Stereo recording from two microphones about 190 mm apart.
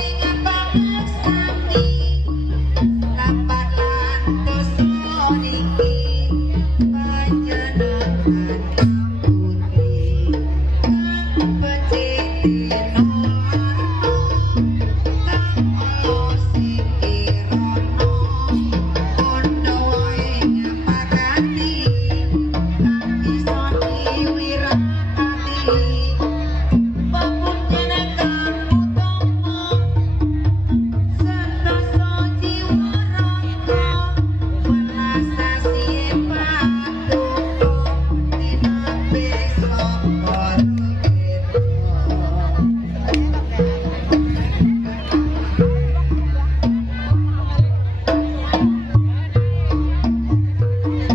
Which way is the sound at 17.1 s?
40° right (ahead or behind).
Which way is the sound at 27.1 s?
10° left (ahead or behind).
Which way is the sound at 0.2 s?
25° right (ahead or behind).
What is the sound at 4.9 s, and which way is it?
Music, 45° right (ahead or behind).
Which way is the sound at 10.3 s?
50° right (ahead or behind).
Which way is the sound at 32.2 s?
10° left (ahead or behind).